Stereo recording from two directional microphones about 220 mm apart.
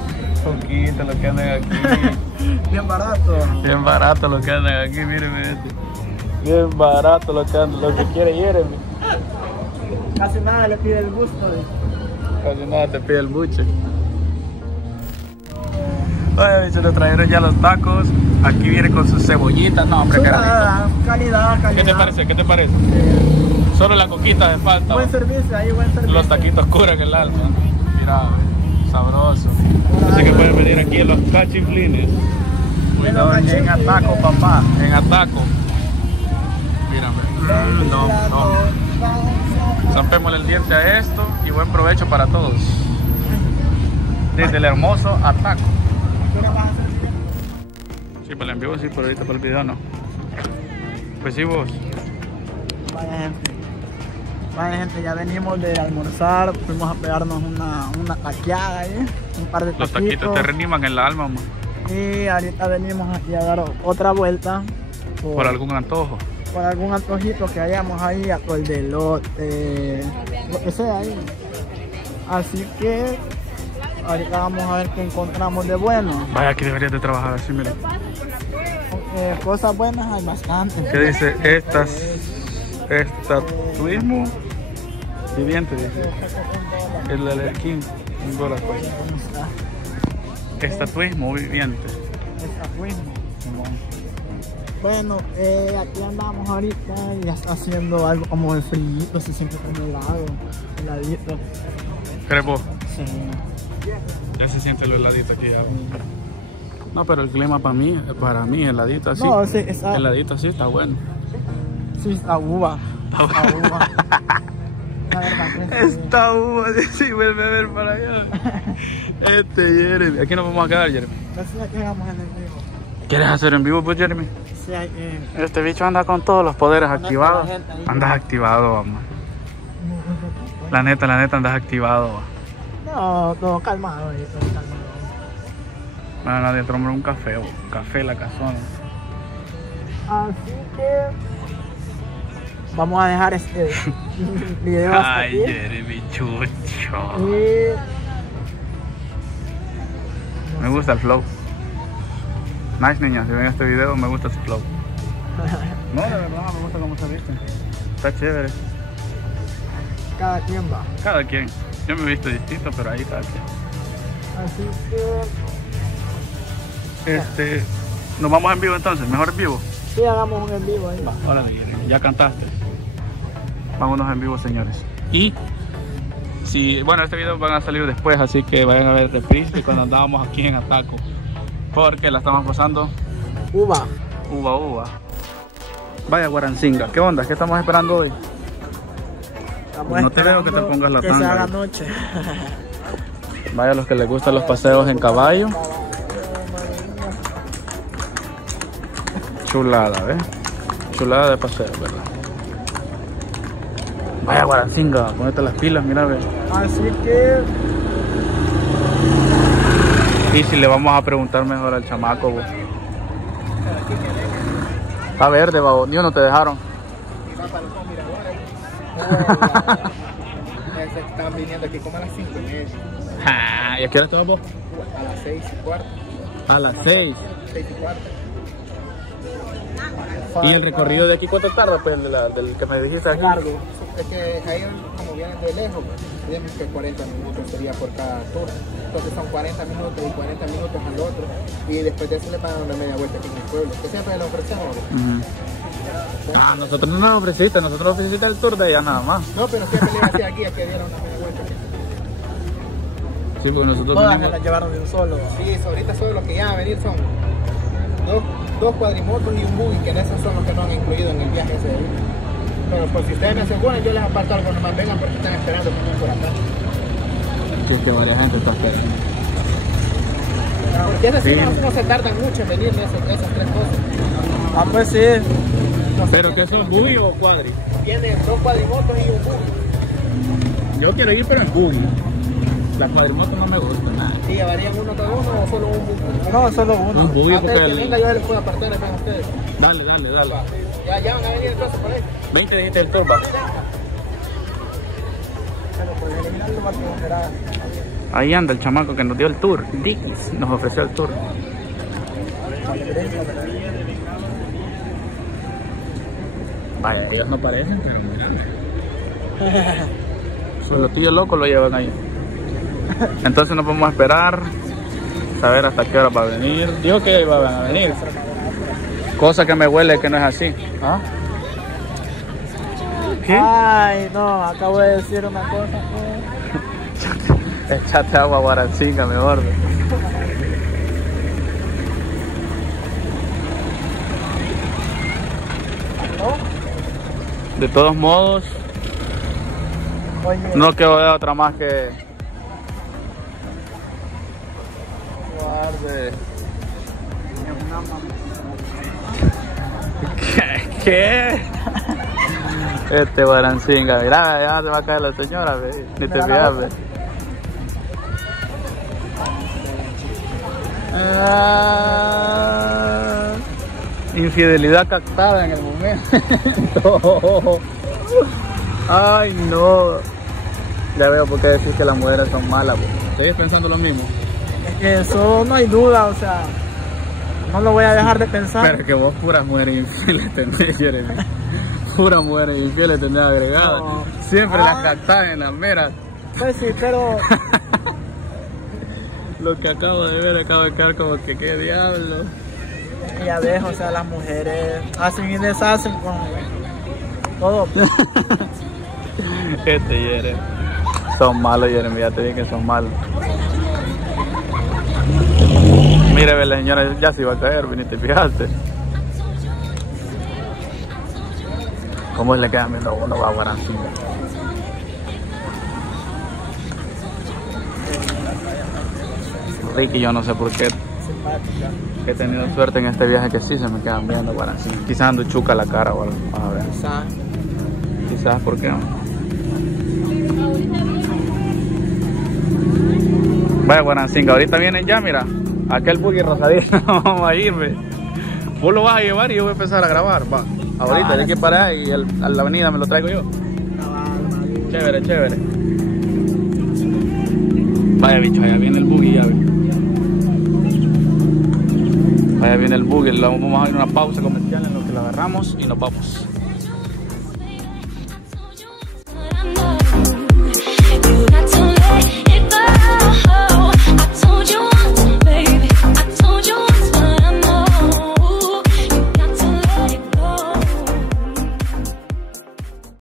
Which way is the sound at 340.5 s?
10° left (ahead or behind).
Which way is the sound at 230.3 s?
20° left (ahead or behind).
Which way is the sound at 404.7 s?
10° right (ahead or behind).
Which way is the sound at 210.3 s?
10° left (ahead or behind).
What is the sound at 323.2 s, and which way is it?
A man's voice, 10° left (ahead or behind).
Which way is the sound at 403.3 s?
10° right (ahead or behind).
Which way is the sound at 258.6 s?
10° right (ahead or behind).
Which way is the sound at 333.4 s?
10° right (ahead or behind).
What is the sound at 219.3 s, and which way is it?
Speech, 10° left (ahead or behind).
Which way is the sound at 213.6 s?
10° right (ahead or behind).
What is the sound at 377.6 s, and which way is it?
Speech, 10° right (ahead or behind).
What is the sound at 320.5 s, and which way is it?
Speech, 15° left (ahead or behind).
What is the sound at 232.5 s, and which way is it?
Speech, 15° left (ahead or behind).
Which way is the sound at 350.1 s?
5° left (ahead or behind).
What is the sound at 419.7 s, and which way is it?
Speech, 10° left (ahead or behind).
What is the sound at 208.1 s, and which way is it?
Vehicle, 25° right (ahead or behind).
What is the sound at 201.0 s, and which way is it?
Speech, 10° left (ahead or behind).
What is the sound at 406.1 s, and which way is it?
Speech, 10° left (ahead or behind).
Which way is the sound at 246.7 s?
20° left (ahead or behind).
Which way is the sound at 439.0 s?
10° left (ahead or behind).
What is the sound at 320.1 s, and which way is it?
Speech, 10° right (ahead or behind).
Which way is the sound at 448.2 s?
10° left (ahead or behind).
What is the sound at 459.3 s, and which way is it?
Music, centre (ahead or behind).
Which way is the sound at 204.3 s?
15° left (ahead or behind).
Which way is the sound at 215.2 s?
15° left (ahead or behind).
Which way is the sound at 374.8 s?
10° right (ahead or behind).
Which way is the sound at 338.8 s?
10° left (ahead or behind).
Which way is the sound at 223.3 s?
15° left (ahead or behind).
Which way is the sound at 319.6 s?
10° left (ahead or behind).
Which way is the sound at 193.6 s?
10° left (ahead or behind).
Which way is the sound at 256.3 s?
10° right (ahead or behind).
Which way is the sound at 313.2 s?
10° left (ahead or behind).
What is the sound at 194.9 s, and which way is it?
Speech, 20° right (ahead or behind).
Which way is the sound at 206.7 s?
10° right (ahead or behind).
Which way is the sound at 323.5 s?
10° right (ahead or behind).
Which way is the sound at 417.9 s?
10° right (ahead or behind).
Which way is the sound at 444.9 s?
15° left (ahead or behind).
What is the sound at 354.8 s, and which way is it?
Speech, 10° left (ahead or behind).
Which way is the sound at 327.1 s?
15° left (ahead or behind).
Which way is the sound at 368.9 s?
10° left (ahead or behind).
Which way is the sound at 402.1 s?
10° left (ahead or behind).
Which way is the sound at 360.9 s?
20° left (ahead or behind).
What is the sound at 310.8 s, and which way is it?
A man's voice, 15° left (ahead or behind).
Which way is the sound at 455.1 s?
10° left (ahead or behind).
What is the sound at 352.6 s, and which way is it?
Speech, 15° left (ahead or behind).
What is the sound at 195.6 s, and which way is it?
Run, 10° right (ahead or behind).